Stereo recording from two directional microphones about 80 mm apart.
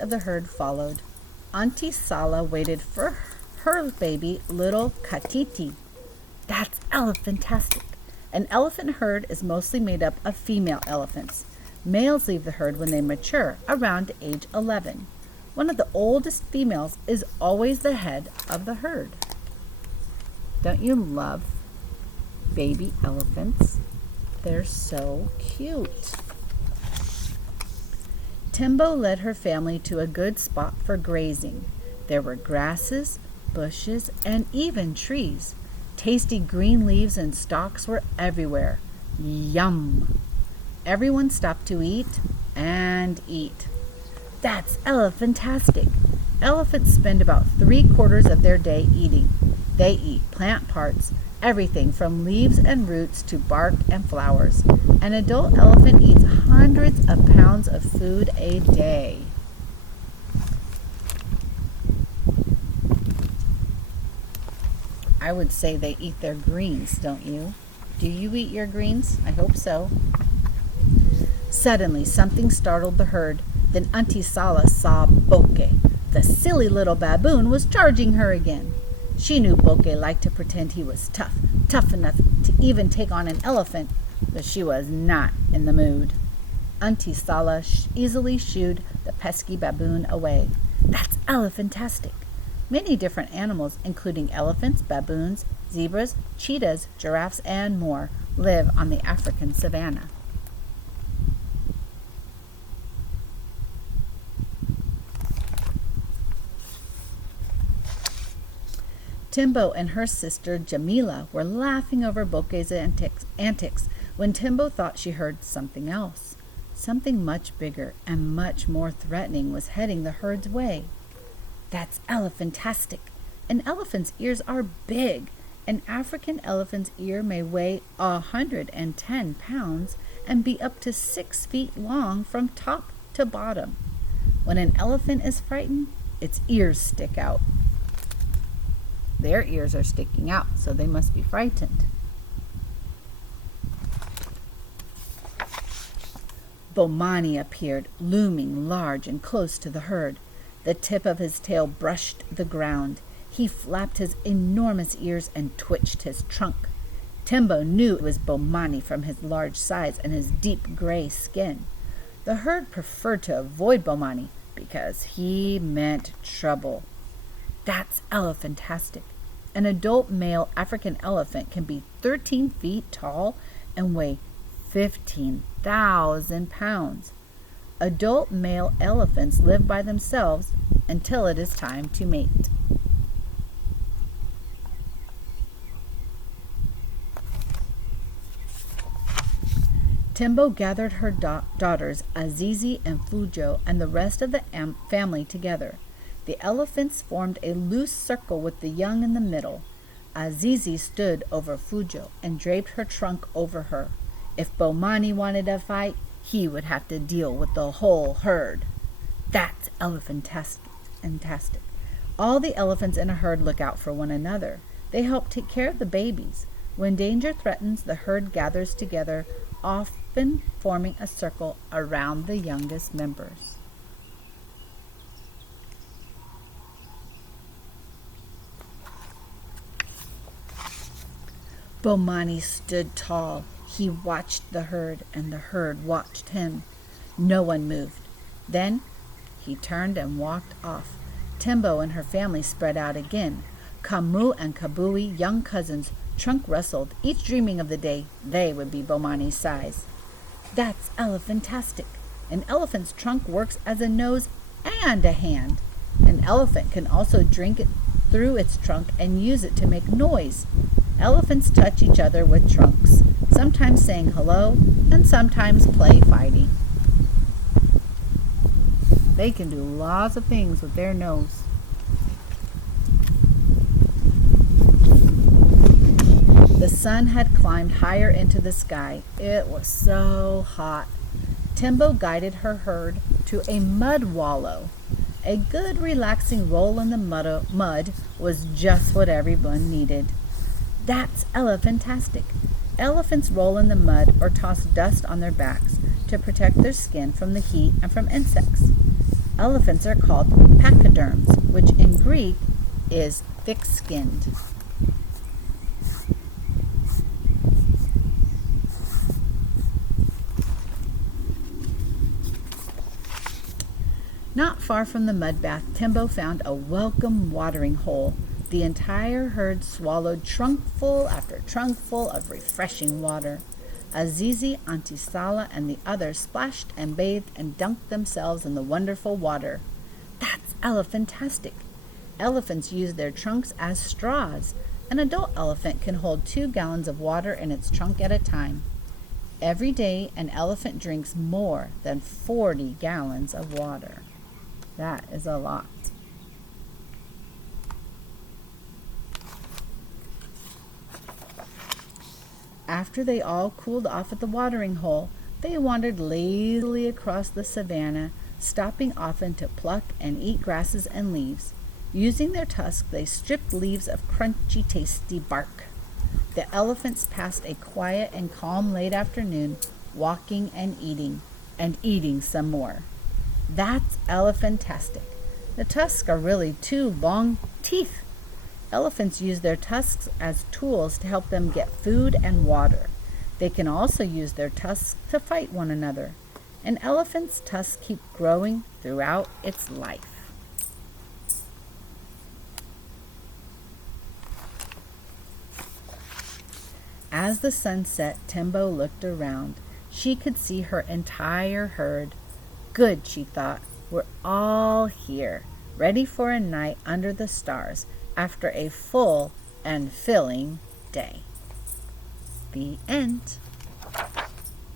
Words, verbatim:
of the herd followed. Auntie Sala waited for her baby, little Katiti. That's elephantastic. An elephant herd is mostly made up of female elephants. Males leave the herd when they mature, around age eleven. One of the oldest females is always the head of the herd. Don't you love baby elephants? They're so cute. Timbo led her family to a good spot for grazing. There were grasses, bushes, and even trees. Tasty green leaves and stalks were everywhere. Yum! Everyone stopped to eat and eat. That's elephantastic. Elephants spend about three quarters of their day eating. They eat plant parts, everything from leaves and roots to bark and flowers. An adult elephant eats hundreds of pounds of food a day. I would say they eat their greens, don't you? Do you eat your greens? I hope so. Suddenly, something startled the herd. Then Auntie Sala saw Boke. The silly little baboon was charging her again. She knew Boke liked to pretend he was tough, tough enough to even take on an elephant, but she was not in the mood. Auntie Sala sh- easily shooed the pesky baboon away. That's elephantastic. Many different animals, including elephants, baboons, zebras, cheetahs, giraffes, and more, live on the African savanna. Timbo and her sister Jamila were laughing over Boke's antics, antics when Timbo thought she heard something else. Something much bigger and much more threatening was heading the herd's way. That's elephantastic. An elephant's ears are big. An African elephant's ear may weigh a hundred and ten pounds and be up to six feet long from top to bottom. When an elephant is frightened, its ears stick out. Their ears are sticking out, so they must be frightened. Bomani appeared, looming large and close to the herd. The tip of his tail brushed the ground. He flapped his enormous ears and twitched his trunk. Timbo knew it was Bomani from his large size and his deep gray skin. The herd preferred to avoid Bomani because he meant trouble. That's elephantastic. An adult male African elephant can be thirteen feet tall and weigh fifteen thousand pounds. Adult male elephants live by themselves until it is time to mate. Timbo gathered her da- daughters Azizi and Fujo and the rest of the am- family together. The elephants formed a loose circle with the young in the middle. Azizi stood over Fujo and draped her trunk over her. If Bomani wanted a fight, he would have to deal with the whole herd. That's elephantastic. All the elephants in a herd look out for one another. They help take care of the babies. When danger threatens, the herd gathers together, often forming a circle around the youngest members. Bomani stood tall. He watched the herd, and the herd watched him. No one moved. Then he turned and walked off. Tembo and her family spread out again. Kamu and Kabui, young cousins, trunk rustled, each dreaming of the day they would be Bomani's size. That's elephantastic. An elephant's trunk works as a nose and a hand. An elephant can also drink it through its trunk and use it to make noise. Elephants touch each other with trunks, sometimes saying hello and sometimes play fighting. They can do lots of things with their nose. The sun had climbed higher into the sky. It was so hot. Tembo guided her herd to a mud wallow. A good relaxing roll in the mud, mud was just what everyone needed. That's elephantastic. Elephants roll in the mud or toss dust on their backs to protect their skin from the heat and from insects. Elephants are called pachyderms, which in Greek is thick-skinned. Not far from the mud bath, Tembo found a welcome watering hole. The entire herd swallowed trunkful after trunkful of refreshing water. Azizi, Auntie Sala, and the others splashed and bathed and dunked themselves in the wonderful water. That's elephantastic. Elephants use their trunks as straws. An adult elephant can hold two gallons of water in its trunk at a time. Every day, an elephant drinks more than forty gallons of water. That is a lot. After they all cooled off at the watering hole, they wandered lazily across the savannah, stopping often to pluck and eat grasses and leaves. Using their tusks, they stripped leaves of crunchy, tasty bark. The elephants passed a quiet and calm late afternoon, walking and eating, and eating some more. That's elephantastic. The tusks are really two long teeth. Elephants use their tusks as tools to help them get food and water. They can also use their tusks to fight one another. An elephant's tusks keep growing throughout its life. As the sun set, Tembo looked around. She could see her entire herd. Good, she thought. We're all here, ready for a night under the stars after a full and filling day. The end.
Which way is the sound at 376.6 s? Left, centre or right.
Centre.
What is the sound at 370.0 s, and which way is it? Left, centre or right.
Speech, right.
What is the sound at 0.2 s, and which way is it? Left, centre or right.
Speech, centre.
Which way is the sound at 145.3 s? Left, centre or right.
Centre.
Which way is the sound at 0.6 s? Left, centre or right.
Centre.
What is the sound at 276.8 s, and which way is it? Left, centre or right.
Speech, centre.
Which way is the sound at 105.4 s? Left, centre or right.
Centre.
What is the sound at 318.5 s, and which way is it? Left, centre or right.
A woman's voice, centre.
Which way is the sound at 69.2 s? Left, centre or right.
Centre.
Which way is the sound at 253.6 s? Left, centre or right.
Centre.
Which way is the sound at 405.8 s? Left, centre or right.
Centre.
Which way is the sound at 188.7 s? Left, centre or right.
Centre.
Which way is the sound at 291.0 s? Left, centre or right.
Centre.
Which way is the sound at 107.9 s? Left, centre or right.
Centre.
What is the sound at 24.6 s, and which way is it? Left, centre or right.
Speech, centre.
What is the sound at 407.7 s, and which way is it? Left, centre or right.
Speech, centre.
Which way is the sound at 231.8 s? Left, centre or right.
Centre.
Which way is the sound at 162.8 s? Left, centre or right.
Centre.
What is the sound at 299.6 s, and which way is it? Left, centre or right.
A woman's voice, centre.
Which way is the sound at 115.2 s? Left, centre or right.
Centre.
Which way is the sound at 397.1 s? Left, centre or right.
Centre.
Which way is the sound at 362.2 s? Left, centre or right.
Centre.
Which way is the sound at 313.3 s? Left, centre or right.
Centre.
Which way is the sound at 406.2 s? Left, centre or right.
Centre.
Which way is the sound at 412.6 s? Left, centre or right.
Centre.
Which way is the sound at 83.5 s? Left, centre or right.
Centre.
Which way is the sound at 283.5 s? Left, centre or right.
Centre.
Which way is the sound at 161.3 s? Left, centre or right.
Centre.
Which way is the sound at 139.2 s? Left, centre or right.
Centre.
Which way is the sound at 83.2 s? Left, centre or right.
Centre.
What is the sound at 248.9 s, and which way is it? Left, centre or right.
Speech, centre.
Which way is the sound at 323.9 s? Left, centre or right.
Centre.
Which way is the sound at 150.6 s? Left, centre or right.
Centre.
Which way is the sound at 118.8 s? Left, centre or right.
Centre.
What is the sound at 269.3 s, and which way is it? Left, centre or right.
Speech, right.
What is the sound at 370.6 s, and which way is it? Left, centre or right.
A woman's voice, centre.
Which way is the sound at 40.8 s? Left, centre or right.
Centre.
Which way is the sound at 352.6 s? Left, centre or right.
Centre.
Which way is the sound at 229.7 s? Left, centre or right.
Left.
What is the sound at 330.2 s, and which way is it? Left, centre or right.
A woman's voice, centre.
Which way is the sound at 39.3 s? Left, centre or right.
Centre.